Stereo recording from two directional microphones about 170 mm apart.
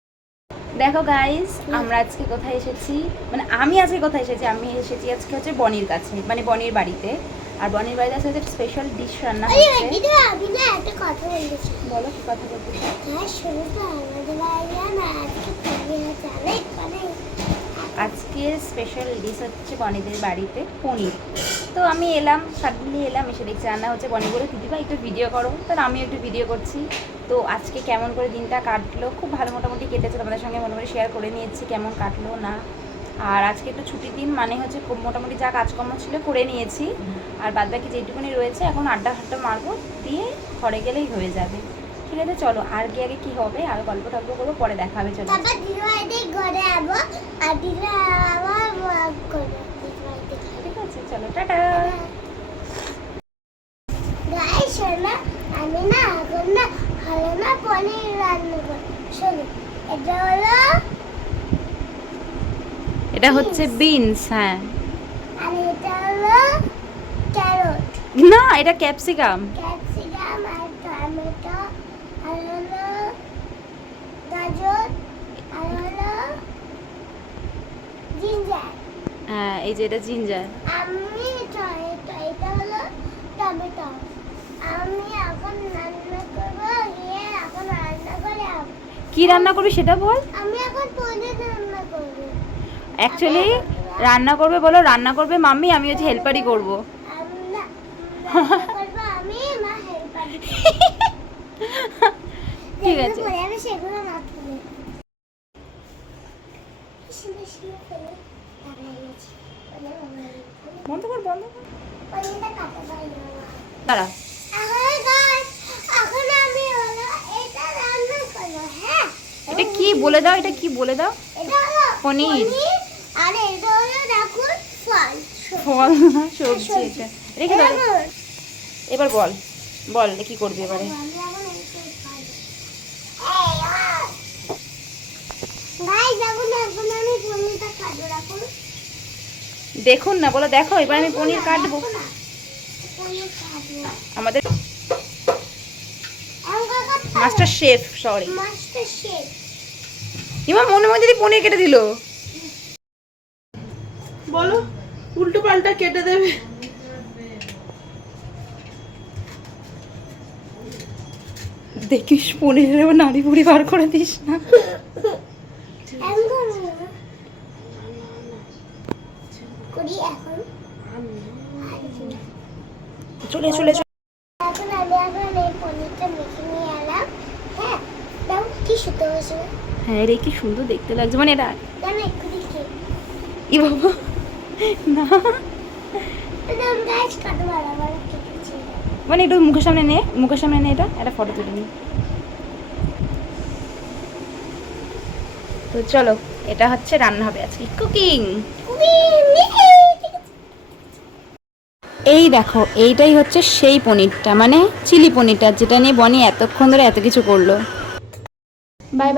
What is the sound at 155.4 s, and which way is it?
A woman's voice, 75° right (ahead or behind).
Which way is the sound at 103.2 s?
45° right (ahead or behind).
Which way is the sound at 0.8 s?
Centre (ahead or behind).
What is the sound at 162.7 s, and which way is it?
A woman's voice, 5° right (ahead or behind).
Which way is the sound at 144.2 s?
Centre (ahead or behind).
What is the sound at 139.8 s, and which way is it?
Speech, 5° left (ahead or behind).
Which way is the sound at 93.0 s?
10° left (ahead or behind).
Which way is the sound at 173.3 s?
10° right (ahead or behind).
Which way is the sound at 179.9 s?
10° left (ahead or behind).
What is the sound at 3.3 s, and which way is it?
A woman's voice, centre (ahead or behind).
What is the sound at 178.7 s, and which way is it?
Child singing, 25° right (ahead or behind).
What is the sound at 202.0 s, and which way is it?
Speech, 35° left (ahead or behind).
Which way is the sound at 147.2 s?
Centre (ahead or behind).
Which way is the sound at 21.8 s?
Centre (ahead or behind).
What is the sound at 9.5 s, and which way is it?
A child's voice, 35° left (ahead or behind).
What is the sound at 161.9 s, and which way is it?
A woman's voice, 5° right (ahead or behind).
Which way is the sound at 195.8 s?
5° left (ahead or behind).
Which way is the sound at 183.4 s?
15° left (ahead or behind).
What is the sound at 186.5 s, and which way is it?
A child's voice, 35° right (ahead or behind).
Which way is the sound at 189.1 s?
15° left (ahead or behind).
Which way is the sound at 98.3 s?
10° left (ahead or behind).